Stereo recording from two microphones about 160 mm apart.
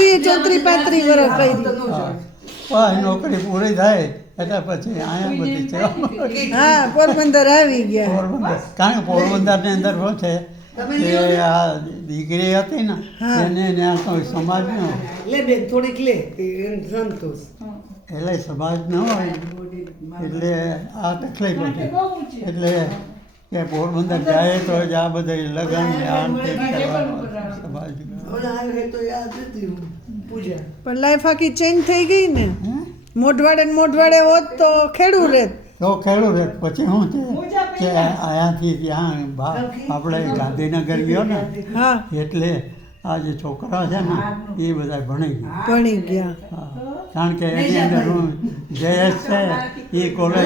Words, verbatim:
ચોત્રીસ પાંત્રીસ વર્ષ કરી નોકરી પૂરી થાય એટલે પછી અહીંયા બધી હા પોરબંદર આવી ગયા પોરબંદર કારણ કે પોરબંદરની અંદર શું છે કે આ દીકરી હતી ને એને ત્યાં કોઈ સમાજનો લે બેન થોડીક લે સંતોષ એટલે સમાજ ન હોય એટલે આ તકલીફ હતી એટલે કે પોરબંદર જાય તો જ આ બધા લગ્ન ને આ સમાજ પણ લાઈફ આખી ચેન્જ થઈ ગઈ ને મોઢવાડે ને મોઢવાડે હોત તો ખેડું રહેત તો ખેડું રહેત પછી શું છે કે અહીંયાથી ત્યાં આપણે ગાંધીનગર ગયો ને હા એટલે આ જે છોકરા છે ને એ બધા ભણી ગયા ભણી ગયા કારણ કે એની અંદર હું જયેશ છે એ કોલેજ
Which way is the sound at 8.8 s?
20° left (ahead or behind).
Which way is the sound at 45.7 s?
40° left (ahead or behind).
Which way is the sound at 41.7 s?
40° left (ahead or behind).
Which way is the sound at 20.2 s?
20° left (ahead or behind).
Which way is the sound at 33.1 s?
50° left (ahead or behind).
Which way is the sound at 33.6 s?
55° left (ahead or behind).